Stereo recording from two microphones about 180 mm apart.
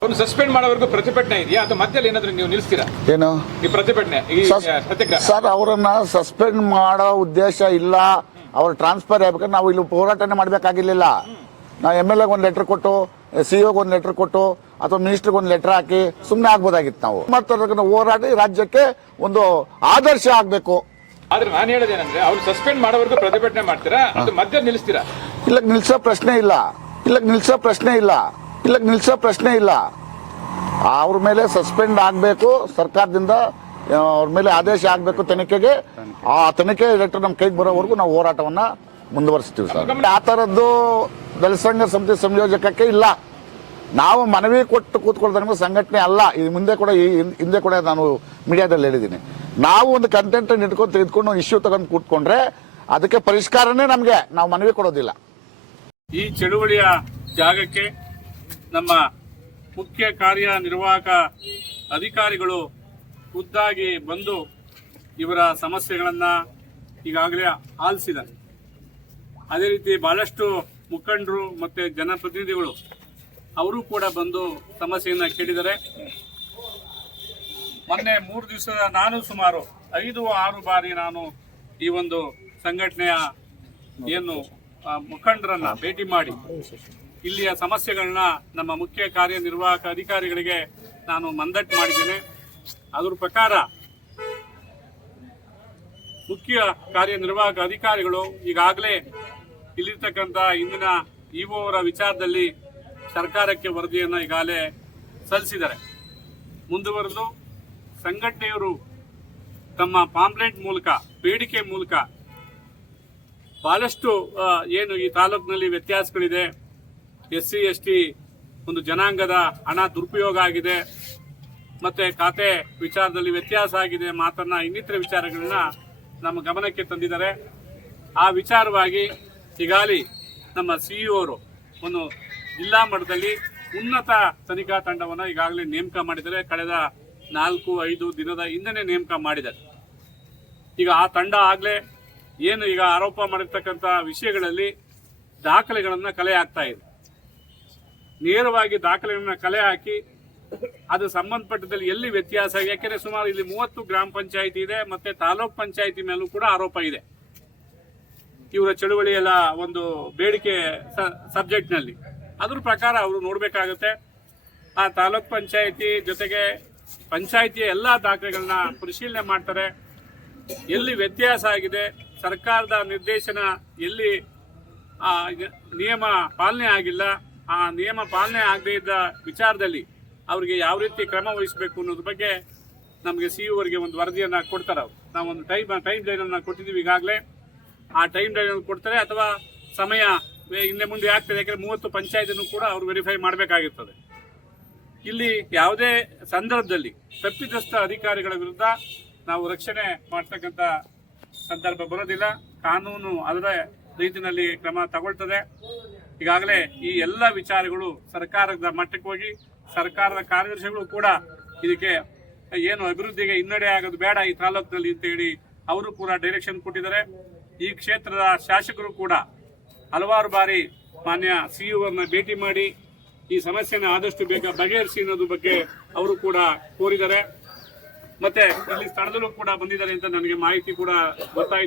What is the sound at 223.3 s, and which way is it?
Speech, 35° right (ahead or behind).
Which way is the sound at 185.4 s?
5° left (ahead or behind).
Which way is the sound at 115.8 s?
Centre (ahead or behind).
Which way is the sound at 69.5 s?
15° left (ahead or behind).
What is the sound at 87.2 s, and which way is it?
A man's voice, 5° right (ahead or behind).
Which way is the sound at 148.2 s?
Centre (ahead or behind).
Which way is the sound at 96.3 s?
Centre (ahead or behind).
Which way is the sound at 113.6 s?
Centre (ahead or behind).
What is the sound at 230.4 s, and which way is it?
Speech, 40° right (ahead or behind).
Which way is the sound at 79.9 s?
10° right (ahead or behind).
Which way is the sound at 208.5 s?
10° right (ahead or behind).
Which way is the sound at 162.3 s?
Centre (ahead or behind).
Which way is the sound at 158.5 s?
Centre (ahead or behind).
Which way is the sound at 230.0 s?
25° right (ahead or behind).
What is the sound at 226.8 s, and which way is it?
Speech, 35° right (ahead or behind).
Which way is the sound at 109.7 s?
Centre (ahead or behind).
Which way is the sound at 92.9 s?
Centre (ahead or behind).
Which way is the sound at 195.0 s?
Centre (ahead or behind).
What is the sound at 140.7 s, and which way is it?
A man's voice, centre (ahead or behind).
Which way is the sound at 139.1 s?
Centre (ahead or behind).